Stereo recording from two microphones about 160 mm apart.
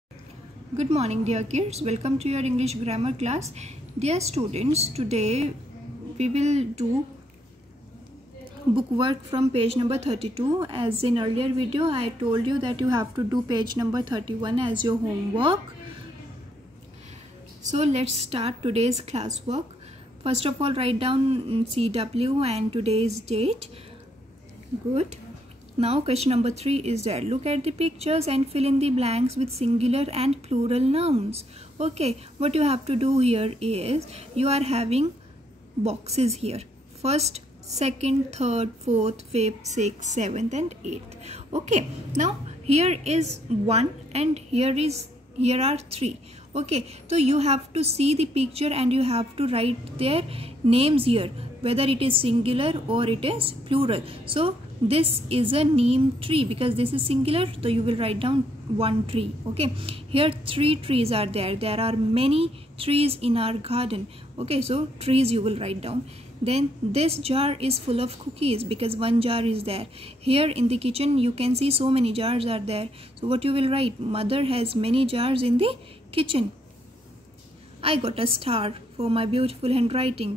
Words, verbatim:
Good morning dear kids, welcome to your English grammar class. Dear students, today we will do book work from page number thirty-two. As in earlier video I told you that you have to do page number thirty-one as your homework. So let's start today's classwork. First of all, write down C W and today's date. Good. Now question number three is that look at the pictures and fill in the blanks with singular and plural nouns. Okay, what you have to do here is you are having boxes here. First, second, third, fourth, fifth, sixth, seventh and eighth. Okay, now here is one and here is here are three. Okay, so you have to see the picture and you have to write their names here, whether it is singular or it is plural. So this is a neem tree because this is singular, so you will write down one tree. Okay, here three trees are there. There are many trees in our garden. Okay, so trees you will write down. Then this jar is full of cookies because one jar is there. Here in the kitchen you can see so many jars are there. So what you will write? Mother has many jars in the kitchen. I got a star for my beautiful handwriting.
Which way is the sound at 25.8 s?
40° right (ahead or behind).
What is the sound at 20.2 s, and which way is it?
A woman's voice, 40° right (ahead or behind).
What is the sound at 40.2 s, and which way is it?
A woman's voice, 45° right (ahead or behind).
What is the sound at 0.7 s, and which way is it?
A woman's voice, 40° right (ahead or behind).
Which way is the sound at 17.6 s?
40° right (ahead or behind).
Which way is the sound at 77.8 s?
40° right (ahead or behind).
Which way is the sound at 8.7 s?
35° right (ahead or behind).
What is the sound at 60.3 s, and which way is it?
A woman's voice, 35° right (ahead or behind).